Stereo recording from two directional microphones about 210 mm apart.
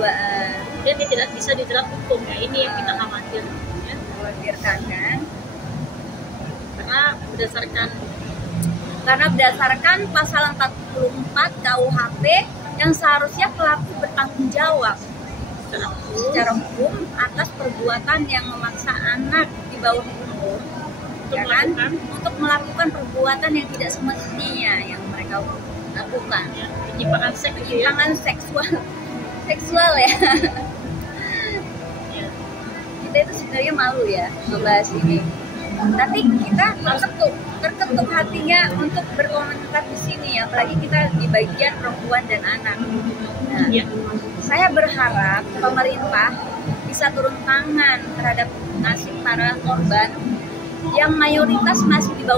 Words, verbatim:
dan dia tidak bisa dijerat hukum. Ya, ini yang kita khawatir, ya. khawatirkan kan? Karena berdasarkan karena berdasarkan pasal empat puluh empat K U H P yang seharusnya pelaku bertanggung jawab secara hukum, secara hukum atas perbuatan yang memaksa anak di bawah umur untuk, ya kan? melakukan, untuk melakukan perbuatan yang tidak semestinya yang mereka lakukan, ya, penyimpangan seks, penyimpangan ya. seksual, seksual ya. ya. Kita itu sebenarnya malu ya membahas ini, tapi kita terketuk, terketuk hatinya untuk berkomentar di sini, apalagi kita di bagian perempuan dan anak. Nah, ya. Saya berharap pemerintah bisa turun tangan terhadap nasib para korban yang mayoritas masih di bawah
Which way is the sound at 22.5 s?
10° left (ahead or behind).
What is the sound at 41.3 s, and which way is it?
A woman's voice, 10° left (ahead or behind).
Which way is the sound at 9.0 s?
10° left (ahead or behind).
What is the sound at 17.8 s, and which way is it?
Speech, 10° left (ahead or behind).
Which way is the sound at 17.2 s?
10° left (ahead or behind).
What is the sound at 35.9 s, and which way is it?
A woman's voice, 10° left (ahead or behind).